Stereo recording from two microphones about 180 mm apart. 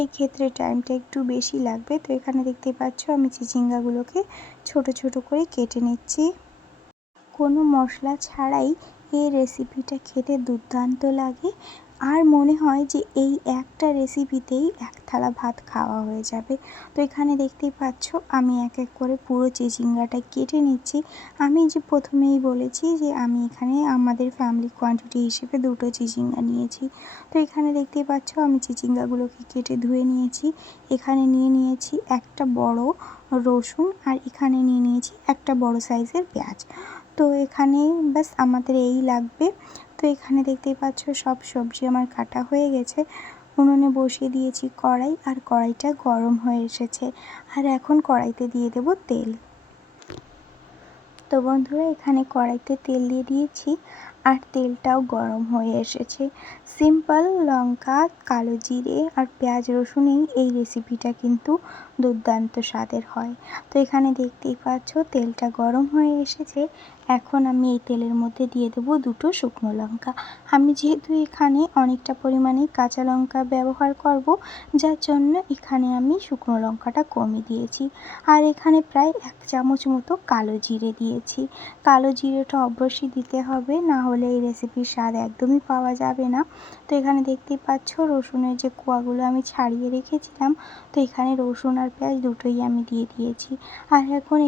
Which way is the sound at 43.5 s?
Centre (ahead or behind).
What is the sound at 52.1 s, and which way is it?
Speech, 10° left (ahead or behind).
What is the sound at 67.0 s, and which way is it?
Speech, 5° right (ahead or behind).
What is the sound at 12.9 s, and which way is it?
Speech, 20° left (ahead or behind).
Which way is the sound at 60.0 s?
15° left (ahead or behind).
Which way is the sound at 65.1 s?
15° left (ahead or behind).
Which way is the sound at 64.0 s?
15° left (ahead or behind).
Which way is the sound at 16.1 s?
15° left (ahead or behind).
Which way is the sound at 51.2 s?
5° right (ahead or behind).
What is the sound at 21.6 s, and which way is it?
Speech, 15° left (ahead or behind).